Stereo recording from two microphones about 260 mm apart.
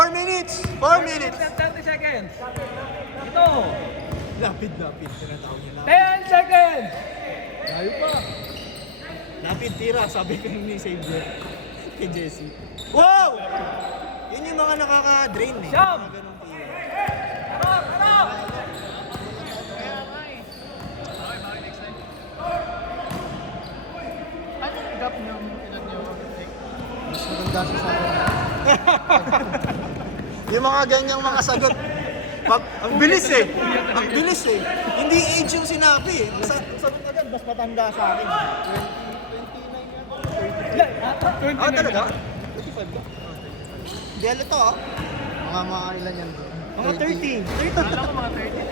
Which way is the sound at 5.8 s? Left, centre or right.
Left.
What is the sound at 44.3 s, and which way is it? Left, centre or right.
Speech, right.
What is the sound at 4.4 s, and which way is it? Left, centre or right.
A man's voice, left.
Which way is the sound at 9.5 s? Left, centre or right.
Left.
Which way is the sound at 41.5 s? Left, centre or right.
Centre.